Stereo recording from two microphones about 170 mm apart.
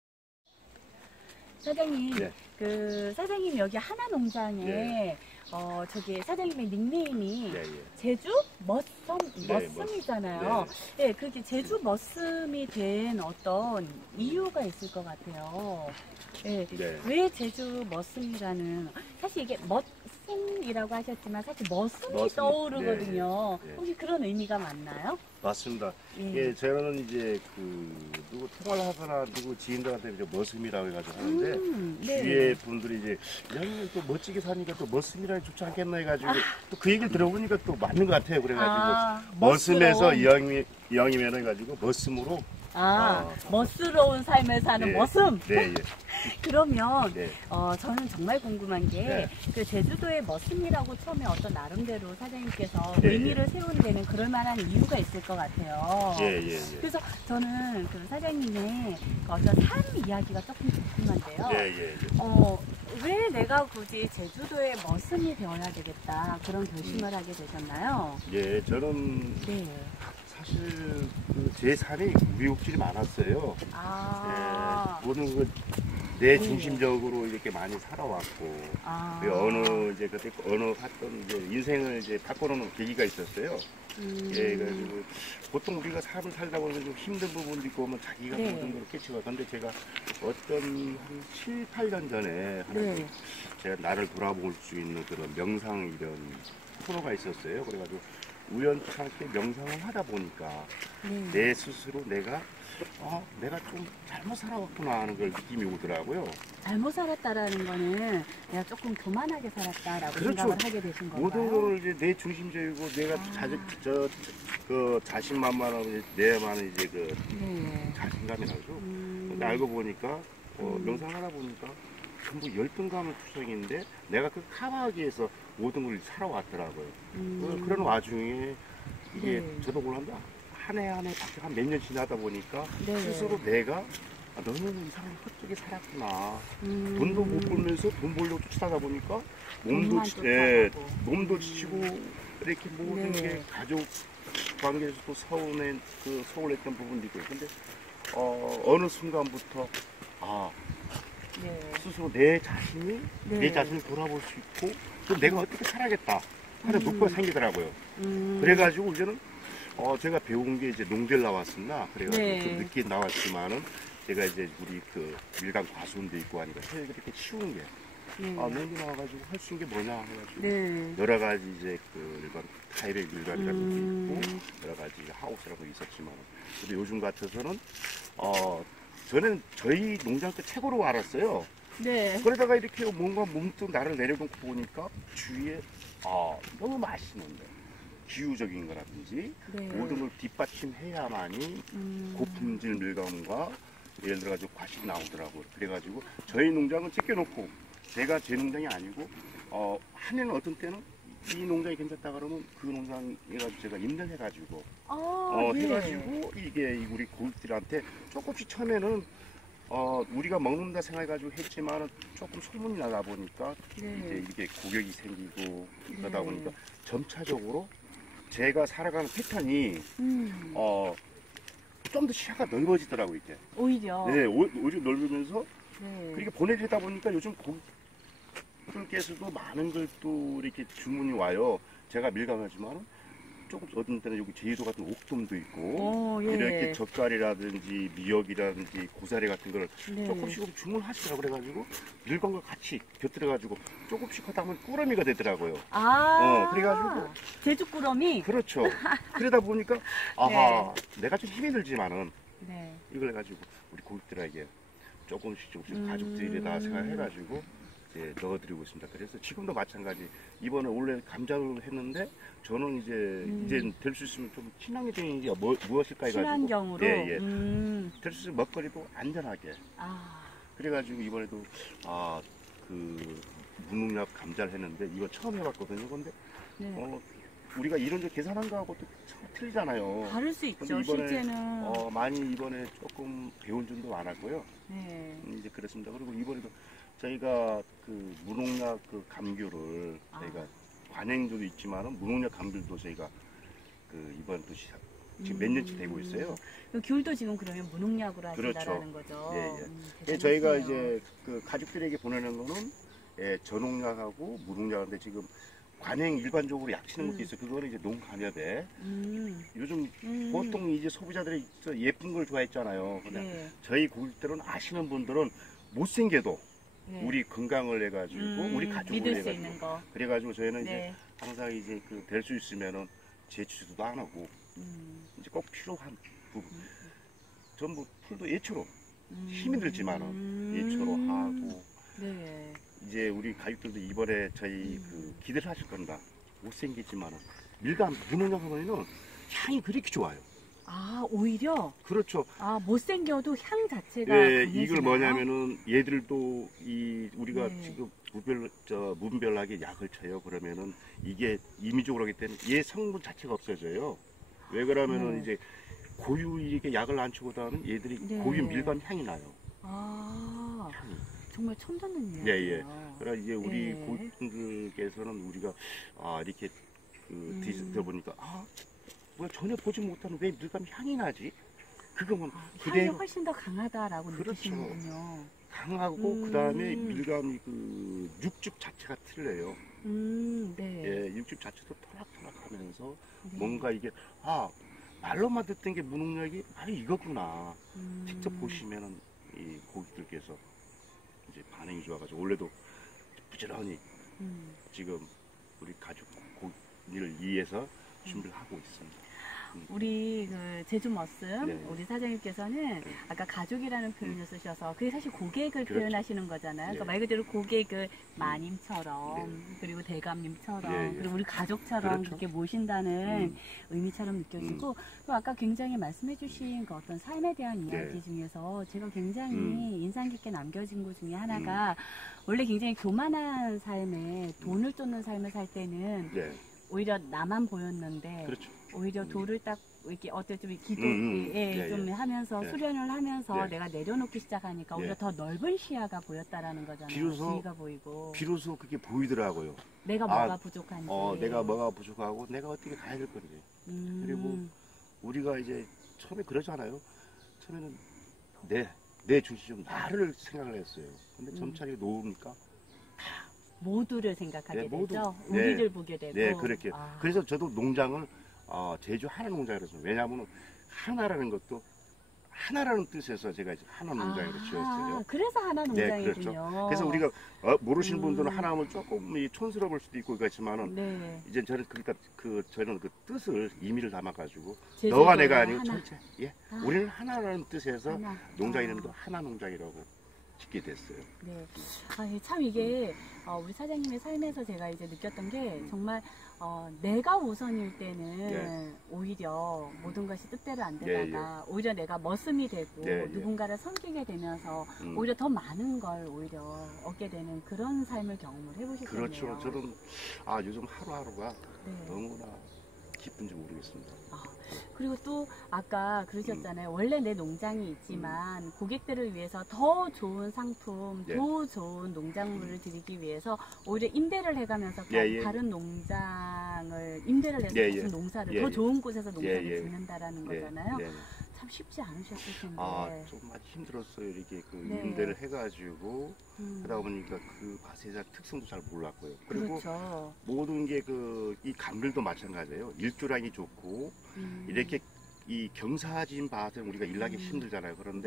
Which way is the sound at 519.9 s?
15° left (ahead or behind).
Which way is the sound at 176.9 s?
5° right (ahead or behind).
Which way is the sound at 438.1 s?
10° right (ahead or behind).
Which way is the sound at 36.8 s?
5° right (ahead or behind).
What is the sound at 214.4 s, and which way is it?
Speech, 5° right (ahead or behind).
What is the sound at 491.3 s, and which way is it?
Speech, 5° left (ahead or behind).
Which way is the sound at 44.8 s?
5° right (ahead or behind).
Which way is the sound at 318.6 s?
5° right (ahead or behind).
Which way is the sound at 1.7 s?
5° left (ahead or behind).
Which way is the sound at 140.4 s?
Centre (ahead or behind).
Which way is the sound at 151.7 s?
5° right (ahead or behind).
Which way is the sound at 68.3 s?
10° right (ahead or behind).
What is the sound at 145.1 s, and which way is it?
Speech, 5° right (ahead or behind).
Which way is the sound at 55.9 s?
Centre (ahead or behind).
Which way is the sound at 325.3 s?
Centre (ahead or behind).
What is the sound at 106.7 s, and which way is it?
Speech, 20° left (ahead or behind).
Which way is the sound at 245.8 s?
10° left (ahead or behind).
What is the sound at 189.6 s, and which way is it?
Speech, 15° left (ahead or behind).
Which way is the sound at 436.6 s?
5° right (ahead or behind).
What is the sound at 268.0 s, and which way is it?
Speech, centre (ahead or behind).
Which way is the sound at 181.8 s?
15° left (ahead or behind).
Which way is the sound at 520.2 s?
Centre (ahead or behind).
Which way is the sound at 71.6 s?
10° right (ahead or behind).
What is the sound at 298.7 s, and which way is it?
Speech, 20° left (ahead or behind).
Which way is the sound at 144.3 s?
Centre (ahead or behind).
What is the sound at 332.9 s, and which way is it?
Speech, 5° right (ahead or behind).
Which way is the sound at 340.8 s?
Centre (ahead or behind).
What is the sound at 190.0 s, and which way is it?
Speech, 5° right (ahead or behind).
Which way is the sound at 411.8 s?
5° right (ahead or behind).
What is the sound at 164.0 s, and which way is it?
Speech, 10° right (ahead or behind).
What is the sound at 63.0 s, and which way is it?
Speech, 10° left (ahead or behind).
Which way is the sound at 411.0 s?
15° left (ahead or behind).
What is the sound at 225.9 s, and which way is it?
Speech, 15° left (ahead or behind).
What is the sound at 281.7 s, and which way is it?
Speech, centre (ahead or behind).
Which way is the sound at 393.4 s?
5° right (ahead or behind).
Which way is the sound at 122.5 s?
5° right (ahead or behind).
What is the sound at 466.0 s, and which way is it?
Speech, centre (ahead or behind).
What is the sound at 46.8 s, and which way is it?
Speech, 15° left (ahead or behind).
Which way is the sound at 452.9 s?
5° right (ahead or behind).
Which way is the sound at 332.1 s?
10° left (ahead or behind).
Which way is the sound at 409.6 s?
15° left (ahead or behind).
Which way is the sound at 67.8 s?
10° left (ahead or behind).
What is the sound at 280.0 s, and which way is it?
Speech, 15° left (ahead or behind).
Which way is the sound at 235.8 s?
15° left (ahead or behind).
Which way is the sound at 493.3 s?
15° left (ahead or behind).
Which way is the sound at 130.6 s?
10° right (ahead or behind).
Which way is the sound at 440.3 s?
10° left (ahead or behind).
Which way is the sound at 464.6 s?
10° left (ahead or behind).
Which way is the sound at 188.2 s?
Centre (ahead or behind).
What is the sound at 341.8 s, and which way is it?
Speech, 10° right (ahead or behind).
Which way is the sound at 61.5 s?
15° right (ahead or behind).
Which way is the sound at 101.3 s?
5° right (ahead or behind).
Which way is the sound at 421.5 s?
10° left (ahead or behind).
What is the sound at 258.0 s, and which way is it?
Speech, centre (ahead or behind).